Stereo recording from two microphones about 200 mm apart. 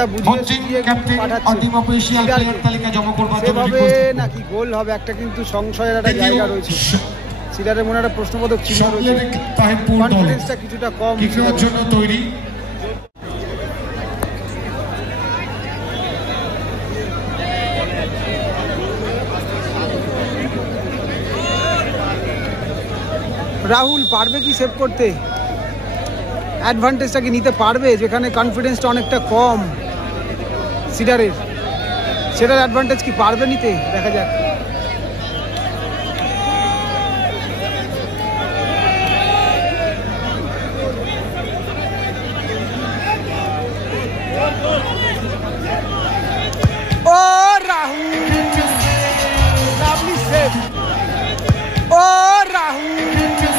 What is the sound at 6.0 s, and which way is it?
Speech, 50° right (ahead or behind).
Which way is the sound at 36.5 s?
60° left (ahead or behind).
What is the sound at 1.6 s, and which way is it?
A man's voice, 25° right (ahead or behind).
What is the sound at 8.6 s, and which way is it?
Speech, 50° right (ahead or behind).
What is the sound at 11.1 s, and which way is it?
Speech, 50° right (ahead or behind).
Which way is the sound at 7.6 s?
5° right (ahead or behind).